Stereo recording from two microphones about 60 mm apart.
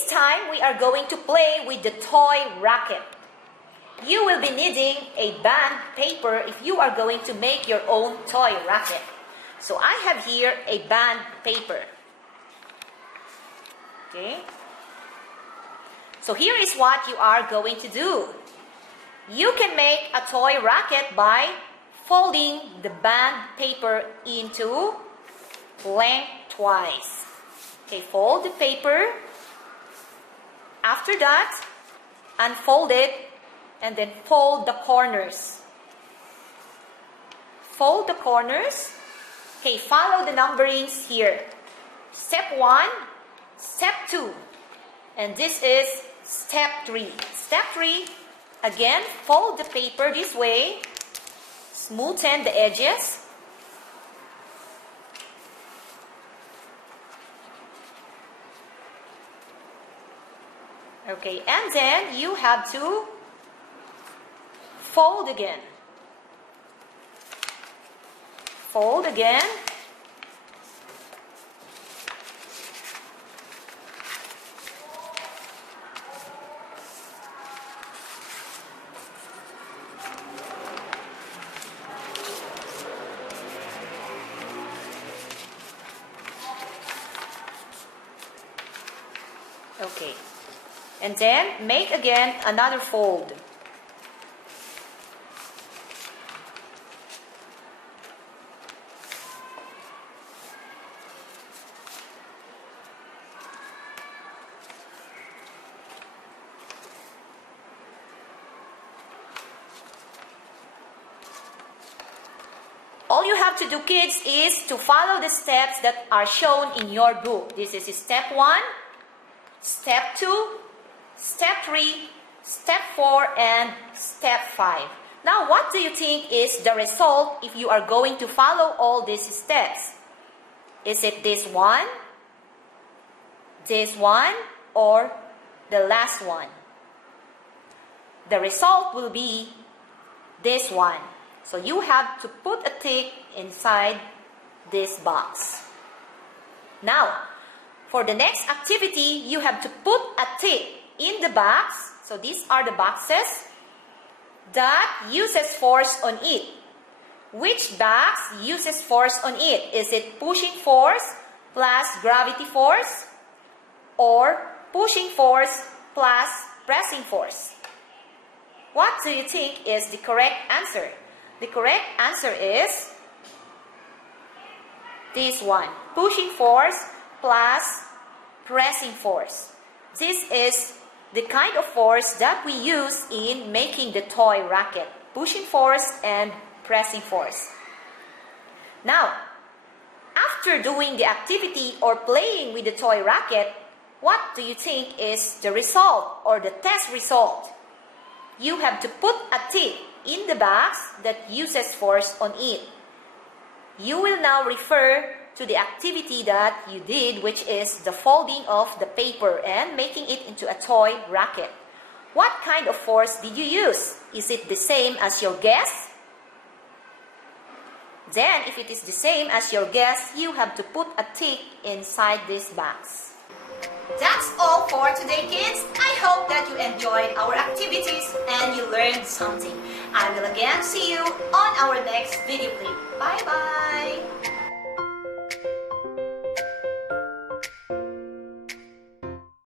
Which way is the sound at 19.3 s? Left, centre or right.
Left.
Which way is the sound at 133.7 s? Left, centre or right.
Left.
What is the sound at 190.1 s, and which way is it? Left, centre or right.
A woman's voice, left.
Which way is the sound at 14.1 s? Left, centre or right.
Left.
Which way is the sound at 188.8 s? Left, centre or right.
Left.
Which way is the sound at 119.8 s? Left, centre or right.
Left.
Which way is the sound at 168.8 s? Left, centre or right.
Left.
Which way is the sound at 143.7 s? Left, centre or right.
Left.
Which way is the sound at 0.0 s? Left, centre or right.
Left.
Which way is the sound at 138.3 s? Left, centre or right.
Left.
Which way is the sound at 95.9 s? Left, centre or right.
Centre.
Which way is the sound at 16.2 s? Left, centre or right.
Left.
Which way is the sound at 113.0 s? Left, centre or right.
Left.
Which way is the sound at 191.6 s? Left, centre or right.
Left.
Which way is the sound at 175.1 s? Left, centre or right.
Left.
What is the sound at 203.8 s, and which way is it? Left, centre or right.
A woman's voice, left.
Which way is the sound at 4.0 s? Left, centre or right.
Left.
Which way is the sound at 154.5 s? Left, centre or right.
Left.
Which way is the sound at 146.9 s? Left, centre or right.
Left.